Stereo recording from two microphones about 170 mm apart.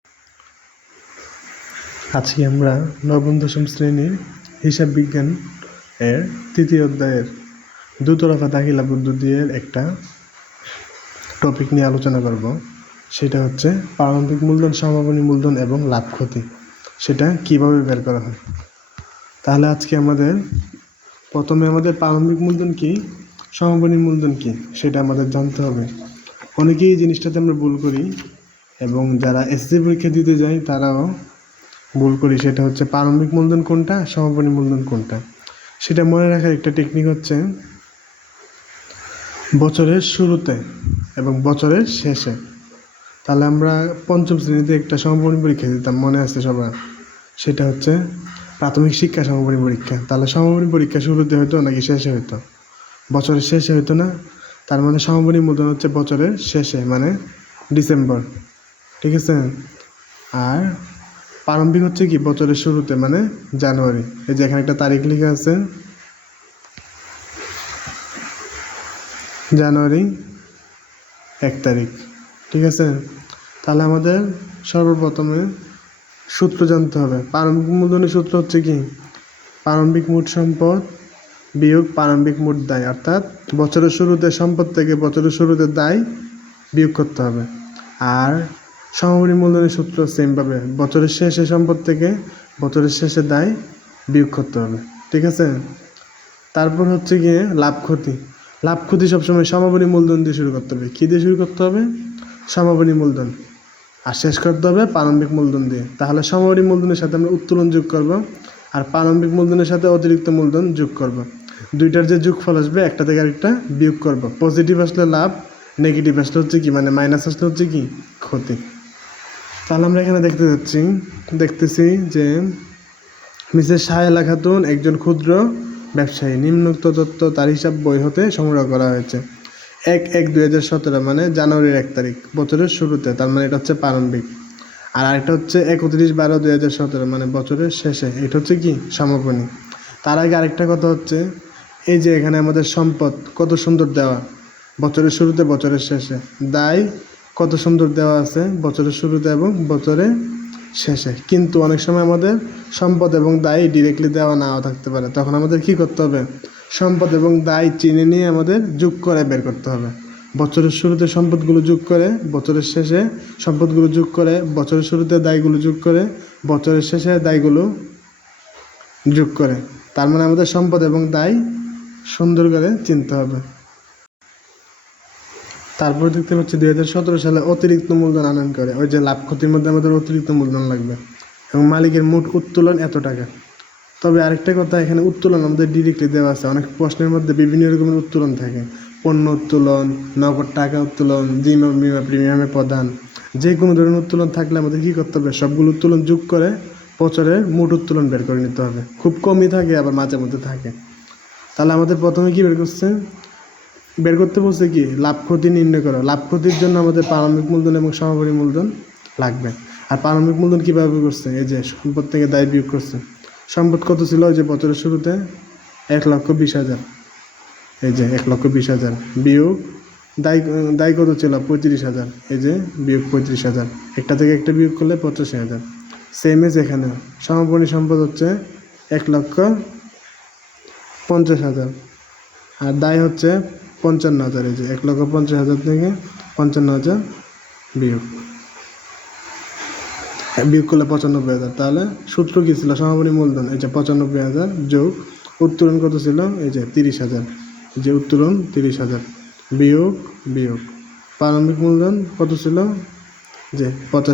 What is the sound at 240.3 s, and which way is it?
A man's voice, 25° left (ahead or behind).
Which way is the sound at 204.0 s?
25° left (ahead or behind).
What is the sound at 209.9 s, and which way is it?
A man's voice, 25° left (ahead or behind).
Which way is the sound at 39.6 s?
30° left (ahead or behind).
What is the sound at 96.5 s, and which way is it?
A man's voice, 25° left (ahead or behind).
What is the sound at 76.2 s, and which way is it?
A man's voice, 20° left (ahead or behind).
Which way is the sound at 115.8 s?
25° left (ahead or behind).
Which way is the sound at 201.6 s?
25° left (ahead or behind).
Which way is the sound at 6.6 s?
30° left (ahead or behind).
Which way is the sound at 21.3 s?
35° left (ahead or behind).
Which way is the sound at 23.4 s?
40° left (ahead or behind).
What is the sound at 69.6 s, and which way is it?
Speech, 35° left (ahead or behind).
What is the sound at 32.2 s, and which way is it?
A man's voice, 30° left (ahead or behind).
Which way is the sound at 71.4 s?
35° left (ahead or behind).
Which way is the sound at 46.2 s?
35° left (ahead or behind).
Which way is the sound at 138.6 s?
25° left (ahead or behind).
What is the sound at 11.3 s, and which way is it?
Speech, 35° left (ahead or behind).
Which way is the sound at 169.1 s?
30° left (ahead or behind).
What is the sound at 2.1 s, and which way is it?
Speech, 30° left (ahead or behind).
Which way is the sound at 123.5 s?
25° left (ahead or behind).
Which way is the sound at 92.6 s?
20° left (ahead or behind).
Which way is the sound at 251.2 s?
25° left (ahead or behind).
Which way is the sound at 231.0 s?
25° left (ahead or behind).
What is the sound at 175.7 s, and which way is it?
A man's voice, 30° left (ahead or behind).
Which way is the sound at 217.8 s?
25° left (ahead or behind).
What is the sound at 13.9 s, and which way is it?
Speech, 25° left (ahead or behind).